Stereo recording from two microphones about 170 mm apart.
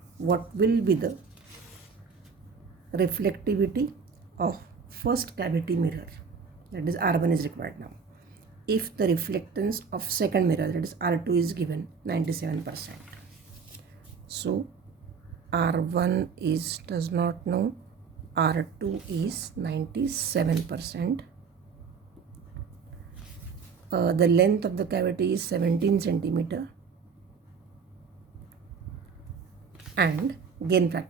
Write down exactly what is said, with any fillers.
what will be the reflectivity of first cavity mirror, that is R one is required now, if the reflectance of second mirror, that is R two, is given ninety-seven percent. So R one is does not know, R two is ninety-seven percent. Uh, the length of the cavity is seventeen centimeter and gain factor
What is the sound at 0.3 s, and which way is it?
A woman's voice, 75° right (ahead or behind).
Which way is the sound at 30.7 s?
70° right (ahead or behind).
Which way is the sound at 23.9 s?
75° right (ahead or behind).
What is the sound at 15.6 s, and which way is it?
A woman's voice, 75° right (ahead or behind).